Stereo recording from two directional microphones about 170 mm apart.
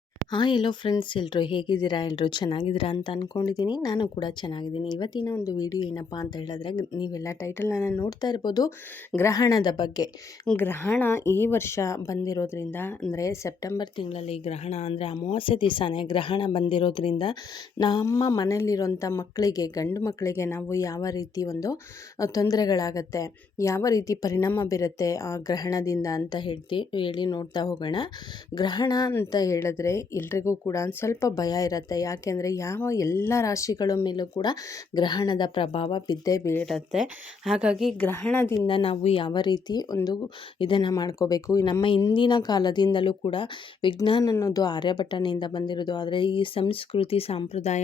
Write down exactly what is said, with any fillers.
Hi ಎಲ್ಲೋ friends, ಎಲ್ಲರೂ ಹೇಗಿದ್ದೀರಾ? ಎಲ್ಲರೂ ಚೆನ್ನಾಗಿದ್ದೀರಾ ಅಂತ ಅಂದ್ಕೊಂಡಿದ್ದೀನಿ. ನಾನು ಕೂಡ ಚೆನ್ನಾಗಿದ್ದೀನಿ. ಇವತ್ತಿನ ಒಂದು ವಿಡಿಯೋ ಏನಪ್ಪ ಅಂತ ಹೇಳಿದ್ರೆ, ನೀವೆಲ್ಲ ಟೈಟಲ್ನ ನೋಡ್ತಾ ಇರ್ಬೋದು, ಗ್ರಹಣದ ಬಗ್ಗೆ. ಗ್ರಹಣ ಈ ವರ್ಷ ಬಂದಿರೋದ್ರಿಂದ, ಅಂದರೆ ಸೆಪ್ಟೆಂಬರ್ ತಿಂಗಳಲ್ಲಿ ಗ್ರಹಣ ಅಂದರೆ ಅಮಾವಾಸ್ಯೆ ದಿವಸನೇ ಗ್ರಹಣ ಬಂದಿರೋದ್ರಿಂದ ನಮ್ಮ ಮನೆಯಲ್ಲಿರೋಂಥ ಮಕ್ಕಳಿಗೆ, ಗಂಡು ಮಕ್ಕಳಿಗೆ ನಾವು ಯಾವ ರೀತಿ ಒಂದು ತೊಂದರೆಗಳಾಗತ್ತೆ, ಯಾವ ರೀತಿ ಪರಿಣಾಮ ಬೀರುತ್ತೆ ಆ ಗ್ರಹಣದಿಂದ ಅಂತ ಹೇಳ್ತಿ ಹೇಳಿ ನೋಡ್ತಾ ಹೋಗೋಣ. ಗ್ರಹಣ ಅಂತ ಹೇಳಿದ್ರೆ ಎಲ್ರಿಗೂ ಕೂಡ ಒಂದು ಸ್ವಲ್ಪ ಭಯ ಇರುತ್ತೆ. ಯಾಕೆಂದರೆ ಯಾವ ಎಲ್ಲ ರಾಶಿಗಳ ಮೇಲೂ ಕೂಡ ಗ್ರಹಣದ ಪ್ರಭಾವ ಬಿದ್ದೇ ಬೀಳುತ್ತೆ. ಹಾಗಾಗಿ ಗ್ರಹಣದಿಂದ ನಾವು ಯಾವ ರೀತಿ ಒಂದು ಇದನ್ನು ಮಾಡ್ಕೋಬೇಕು, ನಮ್ಮ ಹಿಂದಿನ ಕಾಲದಿಂದಲೂ ಕೂಡ ವಿಜ್ಞಾನ ಅನ್ನೋದು ಆರ್ಯಭಟನಿಂದ ಬಂದಿರೋದು. ಆದರೆ ಈ ಸಂಸ್ಕೃತಿ ಸಂಪ್ರದಾಯ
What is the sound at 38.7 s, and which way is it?
Speech, 35° left (ahead or behind).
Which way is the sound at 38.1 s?
10° left (ahead or behind).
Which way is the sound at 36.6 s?
Centre (ahead or behind).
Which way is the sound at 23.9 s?
20° left (ahead or behind).